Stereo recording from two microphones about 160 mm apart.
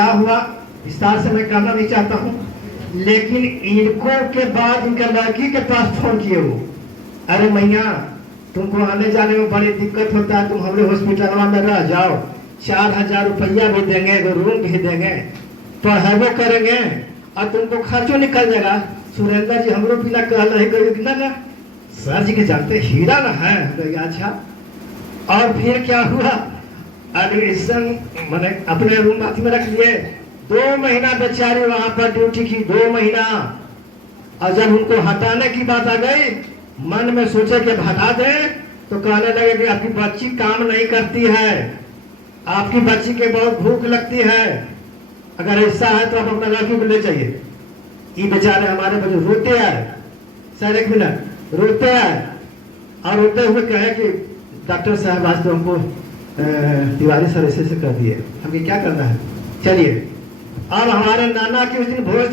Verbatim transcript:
हुआ विस्तार से मैं कहना नहीं चाहता हूँ, लेकिन इनको के बाद इनका लड़की के पास फोन किए वो, अरे मैया तुमको आने जाने में बड़ी दिक्कत होता है, तुम हमारे हॉस्पिटल में रह जाओ, चार हजार रुपया भी देंगे, रूम भी देंगे, पढ़ाबो करेंगे और तुमको खर्चो निकल जाएगा। सुरेंद्र जी हमरो पिला कहल रहे ना ना सर जी के जानते हीरा ना है। अच्छा, और फिर क्या हुआ, एडमिशन मैंने अपने रूम हाथ में रख लिए, दो महीना बेचारी वहां पर ड्यूटी की, दो महीना। और जब उनको हटाने की बात आ गई, मन में सोचे कि हटा दे, तो कहने लगे कि आपकी बच्ची काम नहीं करती है, आपकी बच्ची के बहुत भूख लगती है, अगर ऐसा है तो आप अपना लड़की को ले जाइए। ये बेचारे हमारे बच्चे रोते आए, सर एक मिनट रोते आए, और रोते हुए कहे कि डॉक्टर साहब आज तो हमको तिवारी सर ऐसे से कर दिए, हमें क्या करना है, चलिए। अब हमारे नाना की उस दिन भोज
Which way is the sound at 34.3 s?
40° left (ahead or behind).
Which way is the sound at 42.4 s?
35° left (ahead or behind).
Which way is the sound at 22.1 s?
40° left (ahead or behind).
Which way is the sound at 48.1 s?
40° left (ahead or behind).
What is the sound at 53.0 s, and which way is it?
A man's voice, 40° left (ahead or behind).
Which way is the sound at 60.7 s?
40° left (ahead or behind).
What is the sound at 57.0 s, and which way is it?
A man's voice, 35° left (ahead or behind).